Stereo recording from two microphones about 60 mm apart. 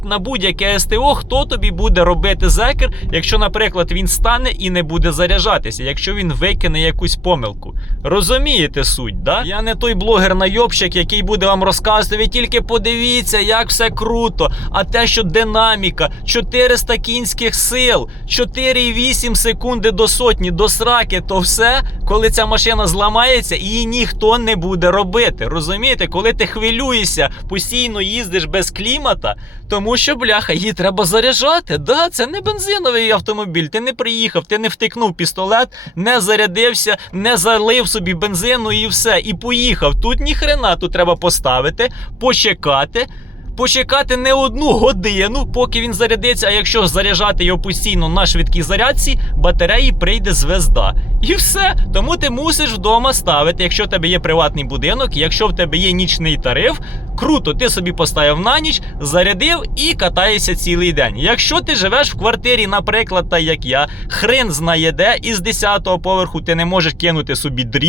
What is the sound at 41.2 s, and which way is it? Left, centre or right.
Speech, right.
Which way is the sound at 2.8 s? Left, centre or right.
Right.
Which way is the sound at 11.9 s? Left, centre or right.
Right.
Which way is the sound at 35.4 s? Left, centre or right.
Right.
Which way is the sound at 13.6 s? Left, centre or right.
Right.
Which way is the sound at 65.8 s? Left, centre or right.
Right.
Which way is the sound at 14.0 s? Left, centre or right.
Right.